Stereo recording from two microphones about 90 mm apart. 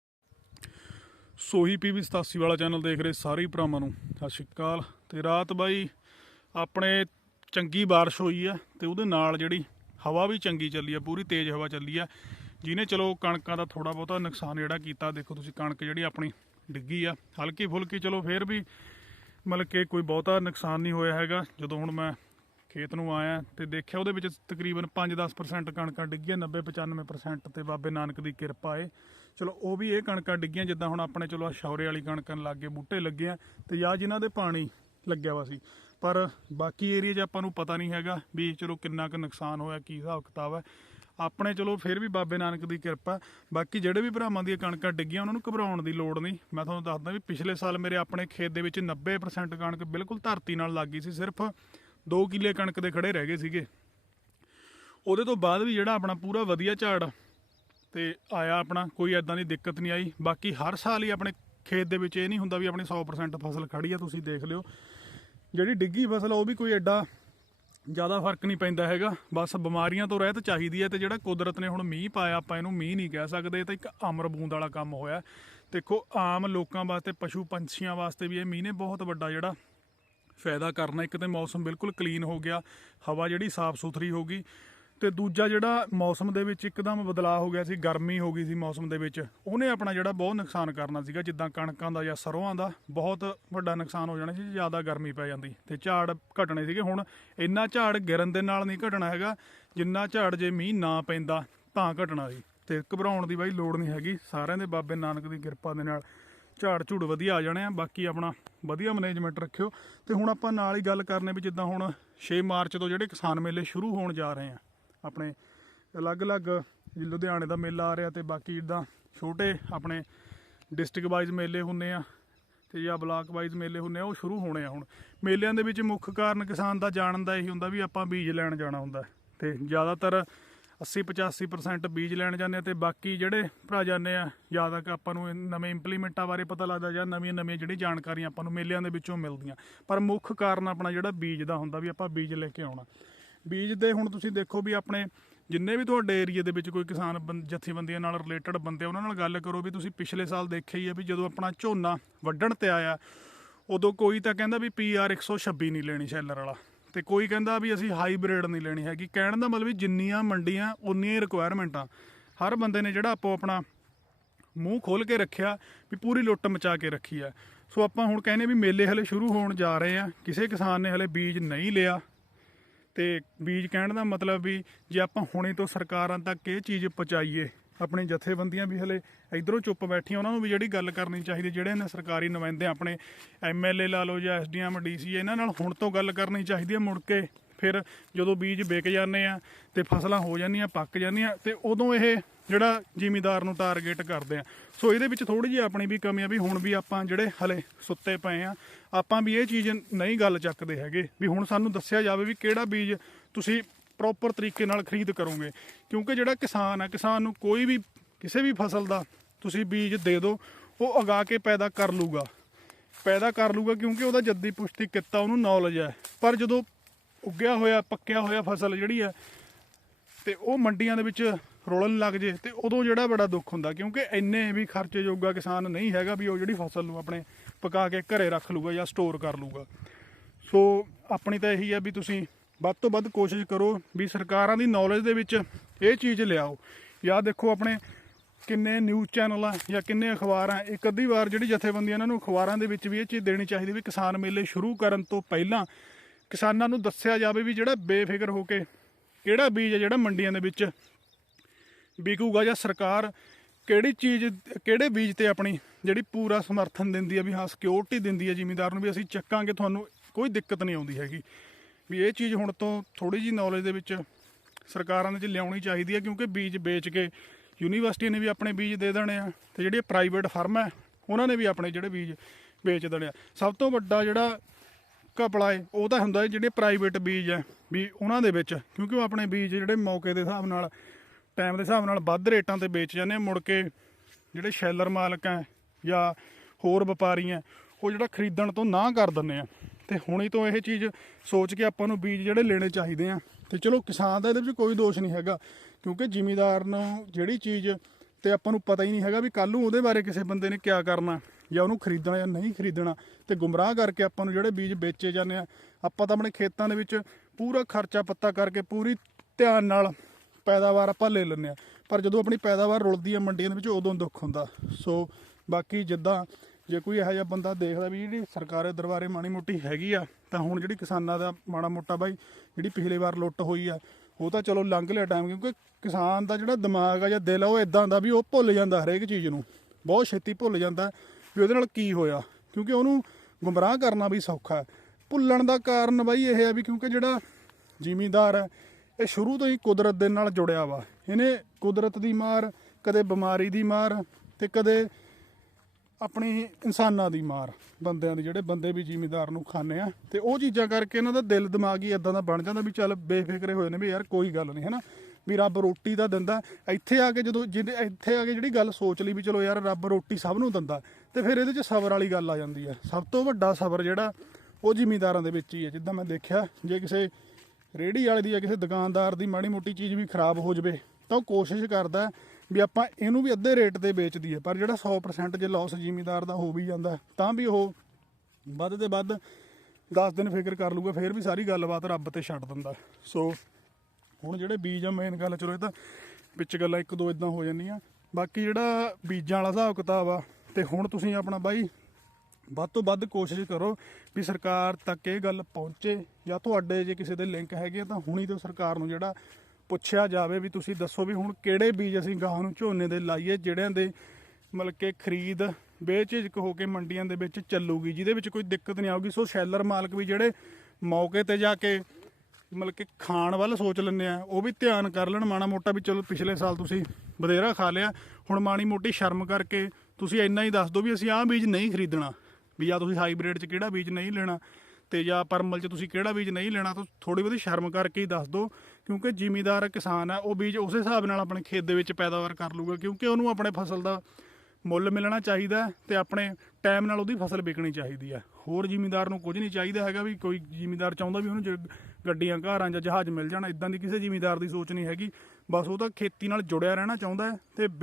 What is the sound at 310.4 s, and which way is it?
Speech, 50° right (ahead or behind).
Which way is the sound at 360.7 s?
30° right (ahead or behind).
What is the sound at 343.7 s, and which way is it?
Speech, 45° right (ahead or behind).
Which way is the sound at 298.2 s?
50° right (ahead or behind).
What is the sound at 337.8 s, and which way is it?
Speech, 45° right (ahead or behind).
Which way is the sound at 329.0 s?
55° right (ahead or behind).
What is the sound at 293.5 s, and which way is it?
Speech, 90° right.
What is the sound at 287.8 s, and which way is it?
Speech, 15° right (ahead or behind).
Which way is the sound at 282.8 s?
5° right (ahead or behind).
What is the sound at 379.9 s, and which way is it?
Speech, 35° right (ahead or behind).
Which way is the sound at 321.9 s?
40° right (ahead or behind).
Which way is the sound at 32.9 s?
25° right (ahead or behind).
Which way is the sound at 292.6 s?
40° right (ahead or behind).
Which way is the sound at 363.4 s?
20° right (ahead or behind).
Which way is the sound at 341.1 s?
40° right (ahead or behind).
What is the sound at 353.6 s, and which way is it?
A man's voice, 35° right (ahead or behind).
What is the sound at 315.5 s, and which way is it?
Speech, 40° right (ahead or behind).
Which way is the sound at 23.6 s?
10° left (ahead or behind).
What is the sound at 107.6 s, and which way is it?
Speech, 15° right (ahead or behind).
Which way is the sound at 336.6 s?
50° right (ahead or behind).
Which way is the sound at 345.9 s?
30° right (ahead or behind).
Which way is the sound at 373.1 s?
50° right (ahead or behind).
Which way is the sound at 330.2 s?
40° right (ahead or behind).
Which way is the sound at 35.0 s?
60° right (ahead or behind).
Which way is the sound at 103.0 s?
15° left (ahead or behind).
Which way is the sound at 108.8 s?
45° right (ahead or behind).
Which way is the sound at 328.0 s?
60° right (ahead or behind).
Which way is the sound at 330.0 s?
60° right (ahead or behind).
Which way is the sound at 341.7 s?
55° right (ahead or behind).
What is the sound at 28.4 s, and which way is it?
Speech, 40° right (ahead or behind).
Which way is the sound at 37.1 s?
20° right (ahead or behind).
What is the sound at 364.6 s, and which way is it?
A man's voice, 45° right (ahead or behind).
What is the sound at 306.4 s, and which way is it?
Speech, 30° right (ahead or behind).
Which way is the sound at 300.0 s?
15° right (ahead or behind).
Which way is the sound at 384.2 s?
65° right (ahead or behind).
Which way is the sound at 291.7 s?
15° right (ahead or behind).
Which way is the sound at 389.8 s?
30° right (ahead or behind).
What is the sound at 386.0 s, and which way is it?
Speech, 20° right (ahead or behind).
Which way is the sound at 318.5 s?
45° right (ahead or behind).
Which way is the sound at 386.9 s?
50° right (ahead or behind).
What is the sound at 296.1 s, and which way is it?
Speech, 65° right (ahead or behind).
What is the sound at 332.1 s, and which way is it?
Speech, 45° right (ahead or behind).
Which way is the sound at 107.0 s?
Centre (ahead or behind).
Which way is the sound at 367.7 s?
45° right (ahead or behind).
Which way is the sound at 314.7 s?
65° right (ahead or behind).